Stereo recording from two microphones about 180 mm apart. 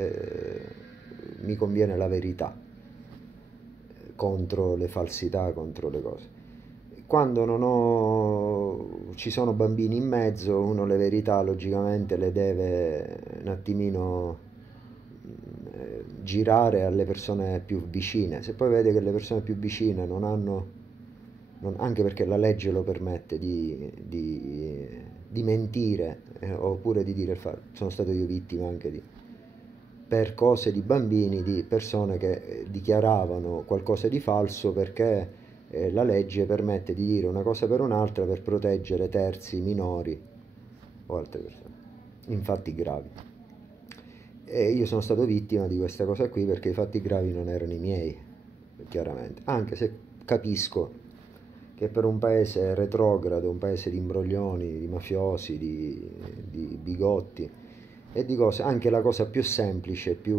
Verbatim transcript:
Eh, mi conviene la verità contro le falsità, contro le cose. Quando non ho, ci sono bambini in mezzo, uno le verità logicamente le deve un attimino eh, girare alle persone più vicine. Se poi vede che le persone più vicine non hanno, non, anche perché la legge lo permette, di, di, di mentire eh, oppure di dire, sono stato io vittima anche di, per cose di bambini, di persone che dichiaravano qualcosa di falso perché Eh, la legge permette di dire una cosa per un'altra per proteggere terzi, minori o altre persone, in fatti gravi. E io sono stato vittima di questa cosa qui perché i fatti gravi non erano i miei, chiaramente, anche se capisco che per un paese retrogrado, un paese di imbroglioni, di mafiosi, di, di bigotti e di cose, anche la cosa più semplice, più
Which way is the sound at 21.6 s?
15° left (ahead or behind).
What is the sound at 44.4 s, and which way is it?
Speech, 15° left (ahead or behind).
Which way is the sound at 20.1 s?
15° left (ahead or behind).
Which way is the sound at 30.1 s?
15° left (ahead or behind).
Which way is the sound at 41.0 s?
15° left (ahead or behind).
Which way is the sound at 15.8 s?
15° left (ahead or behind).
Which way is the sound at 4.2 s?
15° left (ahead or behind).